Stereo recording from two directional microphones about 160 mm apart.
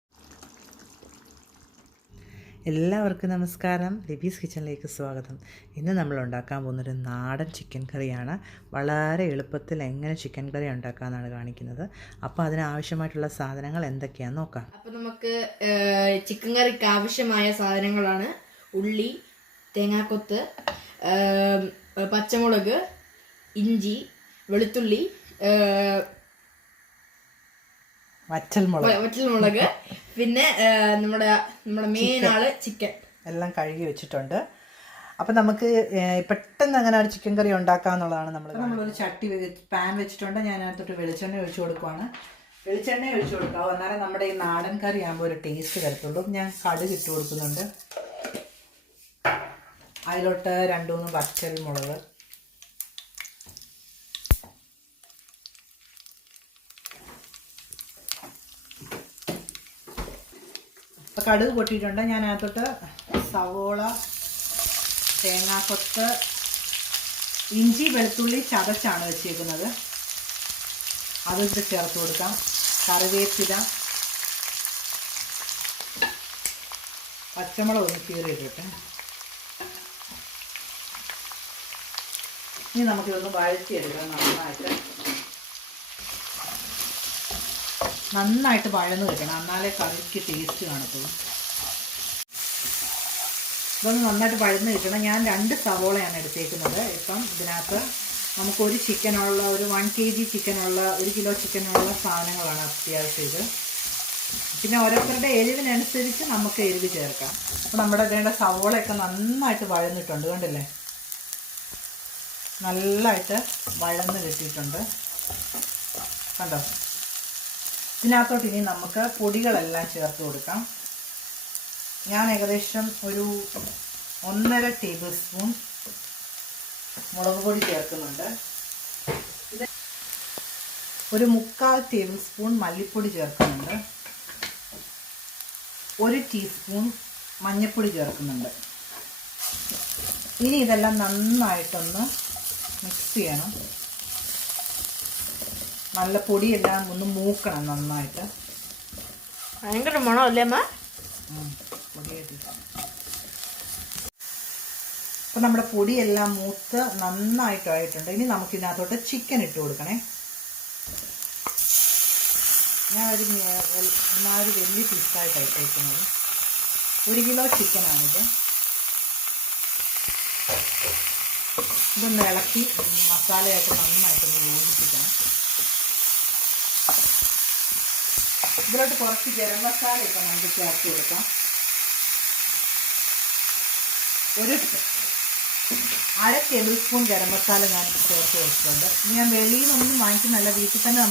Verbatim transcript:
എല്ലാവർക്കും നമസ്കാരം. ലിബീസ് കിച്ചണിലേക്ക് സ്വാഗതം. ഇന്ന് നമ്മൾ ഉണ്ടാക്കാൻ പോകുന്നൊരു നാടൻ ചിക്കൻ കറിയാണ്. വളരെ എളുപ്പത്തിൽ എങ്ങനെ ചിക്കൻ കറി ഉണ്ടാക്കാമെന്നാണ് കാണിക്കുന്നത്. അപ്പോൾ അതിനാവശ്യമായിട്ടുള്ള സാധനങ്ങൾ എന്തൊക്കെയാണെന്ന് നോക്കാം. അപ്പോൾ നമുക്ക് ചിക്കൻ കറിക്ക് ആവശ്യമായ സാധനങ്ങളാണ് ഉള്ളി, തേങ്ങാക്കൊത്ത്, പച്ചമുളക്, ഇഞ്ചി, വെളുത്തുള്ളി, വറ്റൽമുളക് വറ്റൽമുളക് പിന്നെ നമ്മുടെ നമ്മുടെ മെയിൻ ആള് ചിക്കൻ എല്ലാം കഴുകി വെച്ചിട്ടുണ്ട്. അപ്പം നമുക്ക് പെട്ടെന്ന് അങ്ങനെ ഒരു ചിക്കൻ കറി ഉണ്ടാക്കാന്നുള്ളതാണ് നമ്മൾ. നമ്മളൊരു ചട്ടി പാൻ വെച്ചിട്ടുണ്ട്. ഞാൻ അതിനകത്തോട്ട് വെളിച്ചെണ്ണ ഒഴിച്ചു കൊടുക്കുവാണ്. വെളിച്ചെണ്ണ ഒഴിച്ചു കൊടുക്കാവോ, എന്നാലും നമ്മുടെ ഈ നാടൻ കറി ആകുമ്പോൾ ഒരു ടേസ്റ്റ് വരത്തുള്ളൂ. ഞാൻ കടുക് ഇട്ട് കൊടുക്കുന്നുണ്ട്. അതിലോട്ട് രണ്ടു മൂന്ന് വറ്റൽമുളക്, കടുക് പൊട്ടിയിട്ടുണ്ട്. ഞാൻ അതിനകത്തോട്ട് സവോള, തേങ്ങാക്കൊത്ത്, ഇഞ്ചി, വെളുത്തുള്ളി ചതച്ചാണ് വെച്ചേക്കുന്നത്, അതിട്ട് ചേർത്ത് കൊടുക്കാം. കറിവേപ്പില, പച്ചമുളക് ഒന്ന് കീറിയിട്ടിട്ട് ഇനി നമുക്കിതൊന്ന് വഴറ്റിയെടുക്കാം. നന്നായിട്ട് നന്നായിട്ട് വഴന്ന് കിട്ടണം, എന്നാലേ കറിക്ക് ടേസ്റ്റ് കാണത്തുള്ളൂ. ഇതൊന്ന് നന്നായിട്ട് വഴന്ന് കിട്ടണം. ഞാൻ രണ്ട് സവോളയാണ് എടുത്തേക്കുന്നത്. ഇപ്പം ഇതിനകത്ത് നമുക്കൊരു ചിക്കനുള്ള ഒരു വൺ കെ ജി ചിക്കനുള്ള ഒരു കിലോ ചിക്കനുള്ള സാധനങ്ങളാണ് അത്യാവശ്യം ഇത്. പിന്നെ ഓരോരുത്തരുടെ എരിവിനനുസരിച്ച് നമുക്ക് എരിവ് ചേർക്കാം. അപ്പോൾ നമ്മുടെ ഇതിൻ്റെ സവോളയൊക്കെ നന്നായിട്ട് വഴന്നിട്ടുണ്ട്, കണ്ടില്ലേ? നല്ലതായിട്ട് വഴന്ന് കിട്ടിയിട്ടുണ്ട്, കണ്ടോ? ഇതിനകത്തോട്ട് ഇനി നമുക്ക് പൊടികളെല്ലാം ചേർത്ത് കൊടുക്കാം. ഞാൻ ഏകദേശം ഒരു ഒന്നര ടേബിൾ സ്പൂൺ മുളക് പൊടി ചേർക്കുന്നുണ്ട്. ഇത് ഒരു മുക്കാൽ ടേബിൾ സ്പൂൺ മല്ലിപ്പൊടി ചേർക്കുന്നുണ്ട്. ഒരു ടീസ്പൂൺ മഞ്ഞൾപ്പൊടി ചേർക്കുന്നുണ്ട്. ഇനി ഇതെല്ലാം നന്നായിട്ടൊന്ന് മിക്സ് ചെയ്യണം. നല്ല പൊടിയെല്ലാം ഒന്ന് മൂക്കണം നന്നായിട്ട്. ഭയങ്കര മണമല്ലേ അമ്മ? അപ്പം നമ്മുടെ പൊടിയെല്ലാം മൂത്ത് നന്നായിട്ടായിട്ടുണ്ട്. ഇനി നമുക്ക് ഇതിനകത്തോട്ട് ചിക്കൻ ഇട്ട് കൊടുക്കണേ. ഞാൻ ഒരു ഒരു വലിയ പീസായിട്ടാണ് ഇട്ടേക്കുന്നത്. ഒരു കിലോ ചിക്കനാണിത്. ഇതൊന്ന് ഇളക്കി മസാലയായിട്ട് നന്നായിട്ടൊന്ന് യോജിപ്പിക്കണം. ഇതിലോട്ട് കുറച്ച് ഗരം മസാല ഇപ്പം നമുക്ക് ചേർത്ത് കൊടുക്കാം. ഒരു അര ടേബിൾ സ്പൂൺ ഗരം മസാല ഞാൻ ചേർത്ത് കൊടുത്തിട്ടുണ്ട്. ഞാൻ വെളിയിൽ നിന്നൊന്നും വാങ്ങിക്കുന്നതല്ല, വീട്ടിൽ തന്നെ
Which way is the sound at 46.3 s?
65° left (ahead or behind).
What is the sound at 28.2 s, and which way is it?
Speech, centre (ahead or behind).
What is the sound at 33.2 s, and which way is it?
Speech, centre (ahead or behind).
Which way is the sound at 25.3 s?
50° right (ahead or behind).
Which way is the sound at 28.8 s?
55° right (ahead or behind).